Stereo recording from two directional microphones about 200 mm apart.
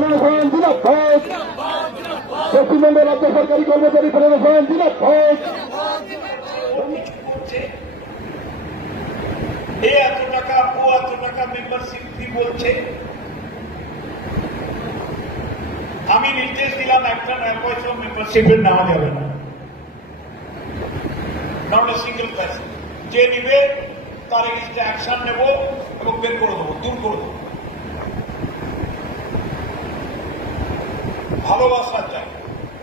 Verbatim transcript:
পশ্চিমবঙ্গের রাজ্য সরকারি কর্মচারী ফেডারেশন জিন্দাবাদ। এ এত টাকা ও এত টাকা মেম্বারশিপ ফি বলছে। আমি নির্দেশ দিলাম একটা নয় পয়সা মেম্বারশিপের নেওয়া যাবে না, নট এ সিঙ্গেল পয়সা। যে নিবে তার এগেইনস্টে অ্যাকশন নেব এবং বের করে দেবো, দূর করে দেবো। ভালোবাসা চাই।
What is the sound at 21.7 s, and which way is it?
A man's voice, 40° left (ahead or behind).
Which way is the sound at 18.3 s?
35° left (ahead or behind).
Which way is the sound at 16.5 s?
35° left (ahead or behind).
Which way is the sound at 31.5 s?
40° left (ahead or behind).